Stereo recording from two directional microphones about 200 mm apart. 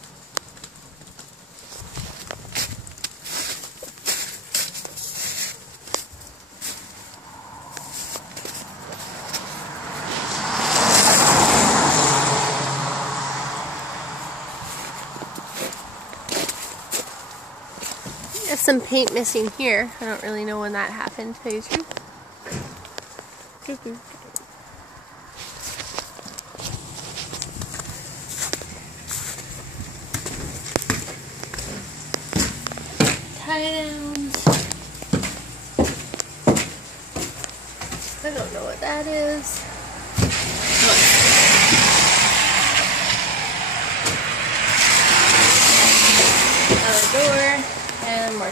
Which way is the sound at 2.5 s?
50° right (ahead or behind).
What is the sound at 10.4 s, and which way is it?
Vehicle, centre (ahead or behind).